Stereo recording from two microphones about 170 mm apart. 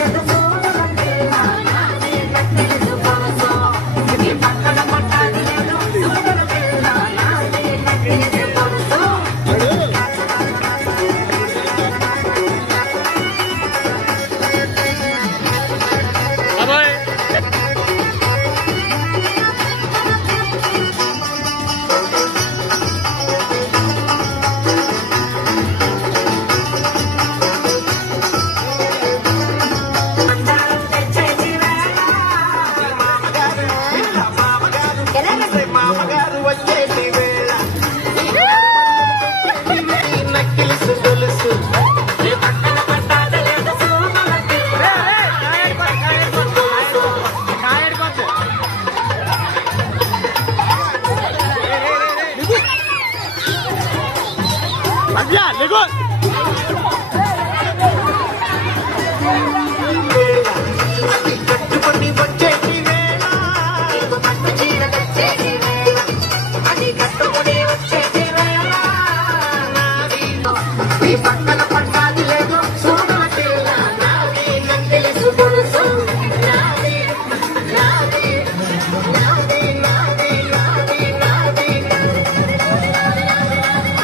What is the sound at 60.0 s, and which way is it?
Music, 40° left (ahead or behind).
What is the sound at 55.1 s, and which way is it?
Music, 30° left (ahead or behind).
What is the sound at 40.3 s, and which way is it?
Music, 30° left (ahead or behind).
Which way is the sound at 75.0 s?
30° right (ahead or behind).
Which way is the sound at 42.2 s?
35° left (ahead or behind).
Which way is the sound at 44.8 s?
20° left (ahead or behind).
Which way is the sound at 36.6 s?
15° left (ahead or behind).